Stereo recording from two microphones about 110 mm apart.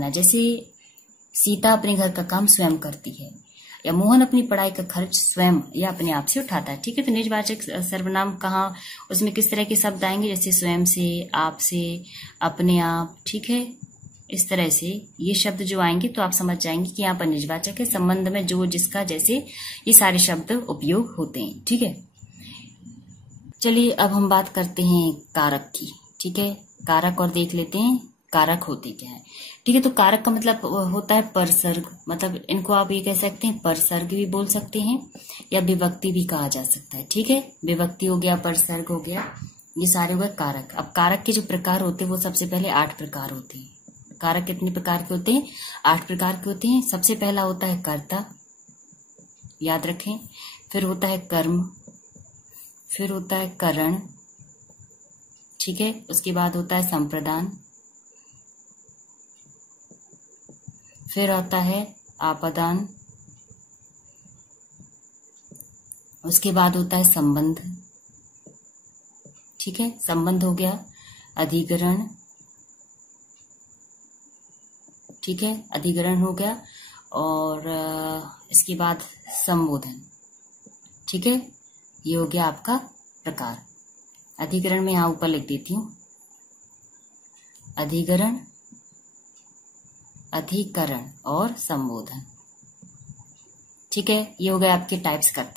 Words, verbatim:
जैसे सीता अपने घर का काम स्वयं करती है, या मोहन अपनी पढ़ाई का खर्च स्वयं या अपने आप से उठाता है। ठीक है, तो निजवाचक सर्वनाम कहाँ, उसमें किस तरह के शब्द आएंगे, जैसे स्वयं से, आप से, अपने आप। ठीक है, इस तरह से ये शब्द जो आएंगे तो आप समझ जाएंगे कि यहाँ पर निजवाचक है, संबंध में जो, जिसका, जैसे, ये सारे शब्द उपयोग होते हैं। ठीक है, चलिए अब हम बात करते हैं कारक की। ठीक है, कारक और देख लेते हैं कारक होते क्या है। ठीक है, तो कारक का मतलब होता है परसर्ग, मतलब इनको आप ये कह सकते हैं परसर्ग भी बोल सकते हैं या विभक्ति भी कहा जा सकता है। ठीक है, विभक्ति हो गया, परसर्ग हो गया, ये सारे हो गए कारक। अब कारक के जो प्रकार होते हैं वो सबसे पहले आठ प्रकार होते हैं। कारक कितने प्रकार के होते हैं, आठ प्रकार के होते हैं। सबसे पहला होता है कर्ता, याद रखें, फिर होता है कर्म, फिर होता है करण। ठीक है, उसके बाद होता है संप्रदान, फिर आता है आपादान, उसके बाद होता है संबंध। ठीक है, संबंध हो गया, अधिकरण। ठीक है, अधिकरण हो गया, और इसके बाद संबोधन। ठीक है, ये हो गया आपका प्रकार। अधिकरण में यहां ऊपर लिख देती हूं, अधिकरण, अधिकरण और संबोधन। ठीक है, ये हो गए आपके टाइप्स कर्ता।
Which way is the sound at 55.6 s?
50° left (ahead or behind).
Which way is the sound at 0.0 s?
45° left (ahead or behind).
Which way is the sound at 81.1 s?
40° left (ahead or behind).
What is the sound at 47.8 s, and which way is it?
Speech, 50° left (ahead or behind).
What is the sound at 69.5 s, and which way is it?
Speech, 45° left (ahead or behind).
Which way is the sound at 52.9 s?
50° left (ahead or behind).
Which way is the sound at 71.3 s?
45° left (ahead or behind).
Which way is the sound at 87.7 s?
45° left (ahead or behind).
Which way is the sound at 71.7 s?
50° left (ahead or behind).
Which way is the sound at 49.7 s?
50° left (ahead or behind).